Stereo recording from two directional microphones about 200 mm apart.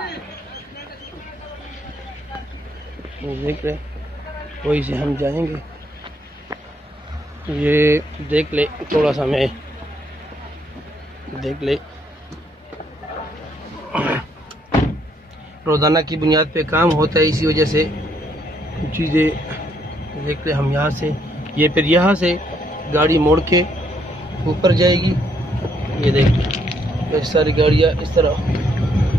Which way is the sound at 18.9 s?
10° right (ahead or behind).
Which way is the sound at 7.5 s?
10° right (ahead or behind).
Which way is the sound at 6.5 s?
15° right (ahead or behind).